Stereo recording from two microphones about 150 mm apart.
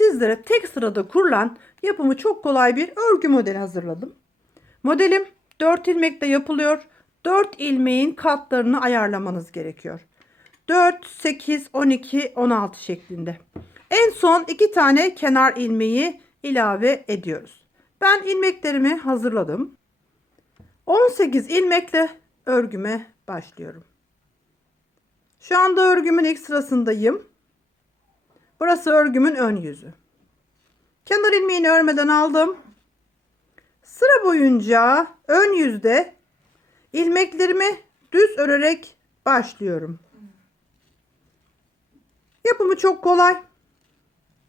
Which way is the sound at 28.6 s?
20° left (ahead or behind).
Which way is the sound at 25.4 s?
20° left (ahead or behind).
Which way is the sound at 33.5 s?
20° left (ahead or behind).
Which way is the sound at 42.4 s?
20° left (ahead or behind).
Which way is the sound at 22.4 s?
20° left (ahead or behind).